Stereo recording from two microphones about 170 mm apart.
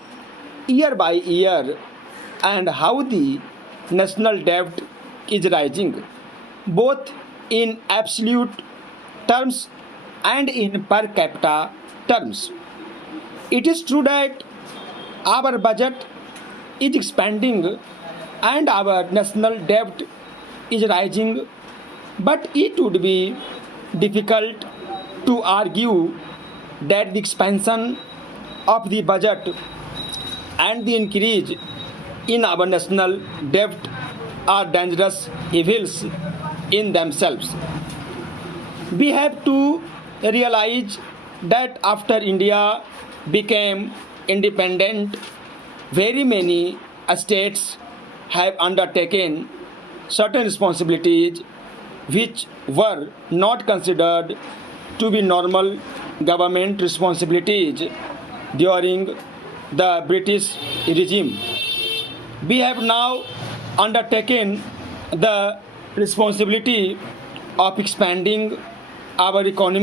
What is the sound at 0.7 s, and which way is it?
Speech, 25° right (ahead or behind).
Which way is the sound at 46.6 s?
30° right (ahead or behind).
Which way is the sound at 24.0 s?
30° right (ahead or behind).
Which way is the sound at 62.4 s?
30° right (ahead or behind).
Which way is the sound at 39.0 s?
30° right (ahead or behind).